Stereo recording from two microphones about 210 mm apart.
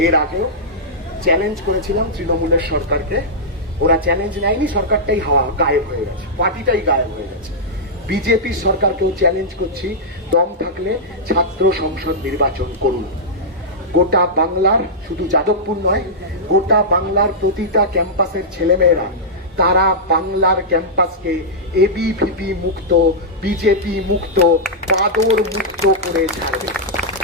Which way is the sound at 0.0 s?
50° right (ahead or behind).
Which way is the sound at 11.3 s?
50° right (ahead or behind).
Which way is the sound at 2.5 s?
55° right (ahead or behind).